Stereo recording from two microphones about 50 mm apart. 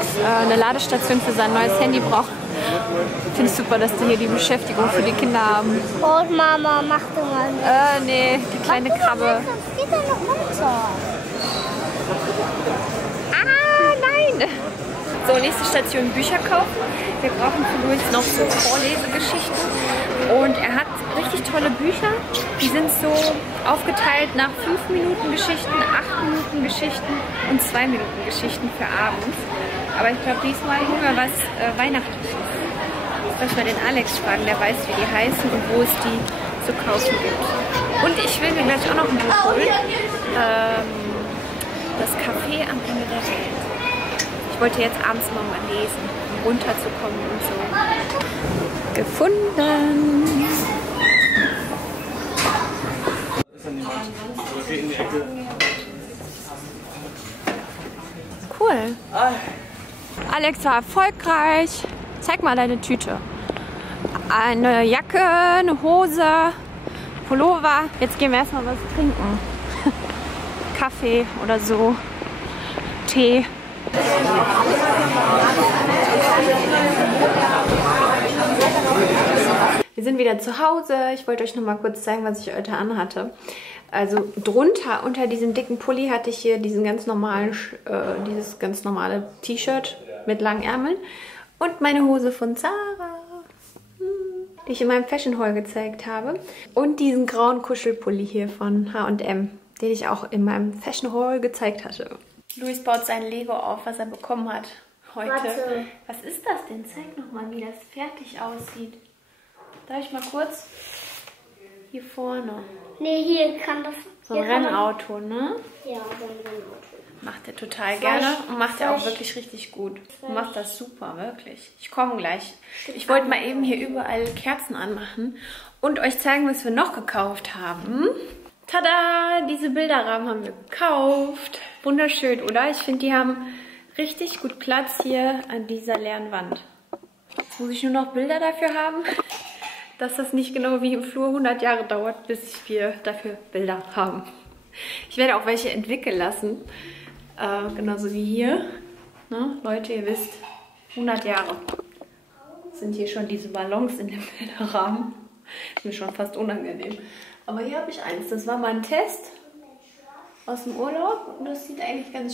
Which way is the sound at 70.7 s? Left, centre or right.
Centre.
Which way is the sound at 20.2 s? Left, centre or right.
Centre.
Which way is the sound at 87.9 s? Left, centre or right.
Centre.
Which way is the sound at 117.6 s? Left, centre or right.
Centre.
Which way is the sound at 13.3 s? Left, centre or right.
Centre.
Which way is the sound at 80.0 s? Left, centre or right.
Centre.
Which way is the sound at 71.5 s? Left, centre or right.
Centre.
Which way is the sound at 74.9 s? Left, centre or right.
Right.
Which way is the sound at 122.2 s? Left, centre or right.
Left.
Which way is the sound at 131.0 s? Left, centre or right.
Right.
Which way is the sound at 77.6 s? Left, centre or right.
Right.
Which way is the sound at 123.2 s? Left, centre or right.
Centre.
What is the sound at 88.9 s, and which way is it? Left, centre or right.
Speech, centre.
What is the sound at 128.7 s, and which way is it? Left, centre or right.
A woman's voice, right.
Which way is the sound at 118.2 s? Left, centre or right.
Right.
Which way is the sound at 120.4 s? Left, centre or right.
Right.